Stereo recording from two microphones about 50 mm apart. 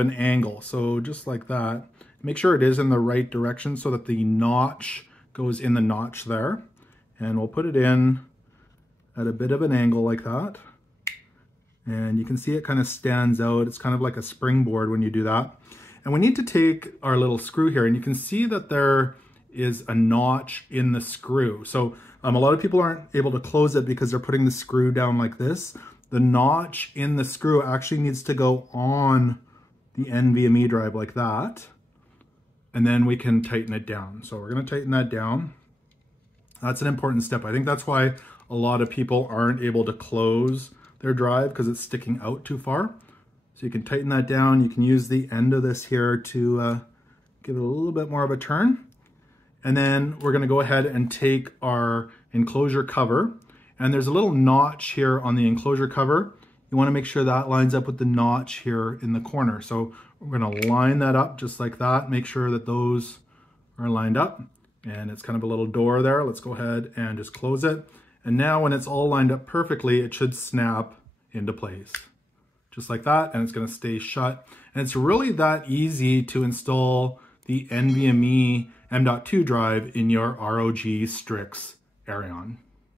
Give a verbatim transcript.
an angle. So just like that. Make sure it is in the right direction so that the notch goes in the notch there. And we'll put it in at a bit of an angle like that. And you can see it kind of stands out. It's kind of like a springboard when you do that. And we need to take our little screw here, and you can see that there is a notch in the screw. So um, a lot of people aren't able to close it because they're putting the screw down like this. The notch in the screw actually needs to go on the NVMe drive like that. And then we can tighten it down. So we're gonna tighten that down. That's an important step. I think that's why a lot of people aren't able to close their drive, because it's sticking out too far. So you can tighten that down. You can use the end of this here to uh, give it a little bit more of a turn. And then we're gonna go ahead and take our enclosure cover. And there's a little notch here on the enclosure cover. You wanna make sure that lines up with the notch here in the corner. So we're gonna line that up just like that. Make sure that those are lined up. And it's kind of a little door there. Let's go ahead and just close it. And now when it's all lined up perfectly, it should snap into place. Just like that, and it's gonna stay shut. And it's really that easy to install the NVMe M dot two drive in your R O G Strix Aerion.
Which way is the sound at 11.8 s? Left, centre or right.
Left.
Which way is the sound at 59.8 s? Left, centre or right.
Left.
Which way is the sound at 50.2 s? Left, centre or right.
Left.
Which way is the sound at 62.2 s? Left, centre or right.
Left.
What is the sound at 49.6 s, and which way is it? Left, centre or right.
Speech, left.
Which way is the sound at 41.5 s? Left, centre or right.
Left.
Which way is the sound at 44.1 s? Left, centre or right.
Left.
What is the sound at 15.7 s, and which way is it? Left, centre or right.
Speech, left.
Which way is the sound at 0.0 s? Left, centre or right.
Left.